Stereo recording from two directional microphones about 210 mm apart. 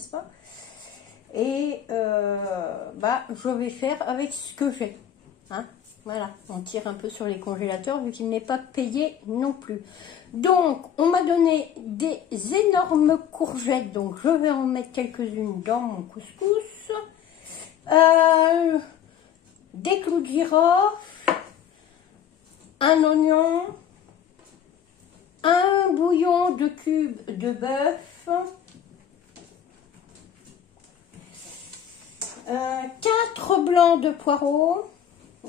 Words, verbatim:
Et euh, bah, je vais faire avec ce que j'ai. Hein, voilà, on tire un peu sur les congélateurs vu qu'il n'est pas payé non plus. Donc, on m'a donné des énormes courgettes. Donc, je vais en mettre quelques-unes dans mon couscous. Euh, des clous de girofle. Un oignon. Un bouillon de cubes de bœuf. Euh, quatre blancs de poireaux.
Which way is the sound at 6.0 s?
20° left (ahead or behind).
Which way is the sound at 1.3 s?
20° left (ahead or behind).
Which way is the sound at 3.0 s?
20° left (ahead or behind).